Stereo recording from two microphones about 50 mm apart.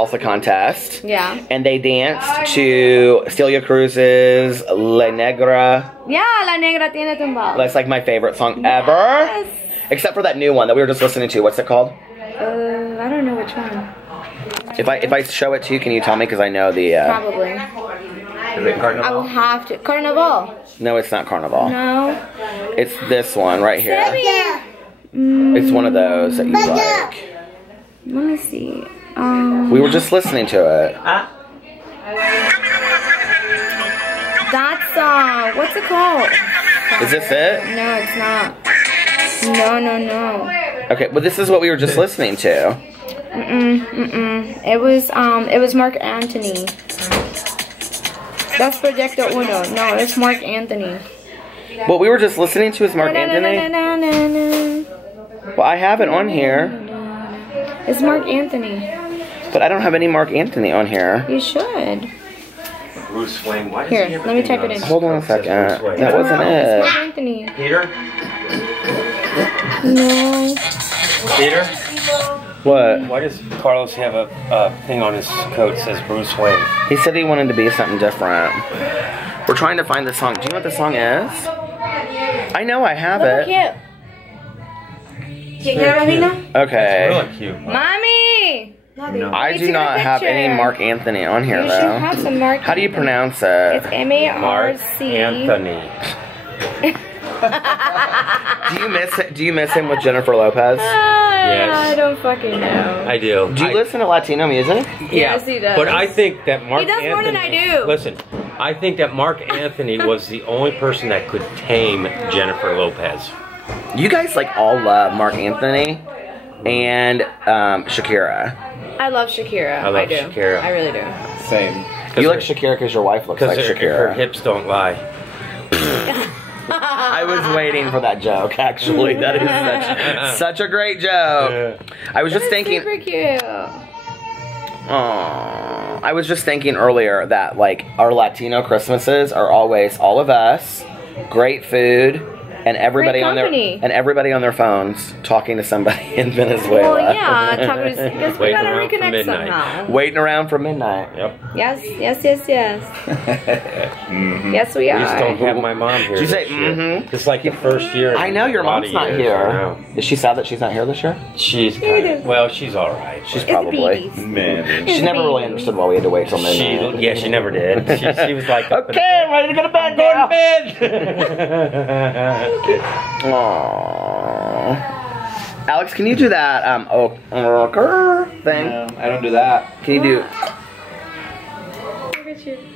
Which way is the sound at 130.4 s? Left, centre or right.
Centre.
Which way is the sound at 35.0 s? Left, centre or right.
Right.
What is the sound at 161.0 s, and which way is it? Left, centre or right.
A man's voice, centre.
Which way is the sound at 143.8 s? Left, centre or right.
Centre.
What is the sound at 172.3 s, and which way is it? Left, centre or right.
Speech, right.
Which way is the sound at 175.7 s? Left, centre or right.
Centre.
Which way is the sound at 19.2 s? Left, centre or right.
Left.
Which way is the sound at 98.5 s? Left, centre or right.
Left.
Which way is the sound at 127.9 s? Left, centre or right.
Centre.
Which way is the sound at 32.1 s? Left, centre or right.
Right.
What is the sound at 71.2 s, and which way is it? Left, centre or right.
Speech, right.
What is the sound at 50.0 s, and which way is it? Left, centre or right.
Speech, right.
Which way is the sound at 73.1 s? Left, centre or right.
Right.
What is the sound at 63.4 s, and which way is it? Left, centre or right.
Speech, centre.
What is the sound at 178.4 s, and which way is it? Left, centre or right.
Speech, right.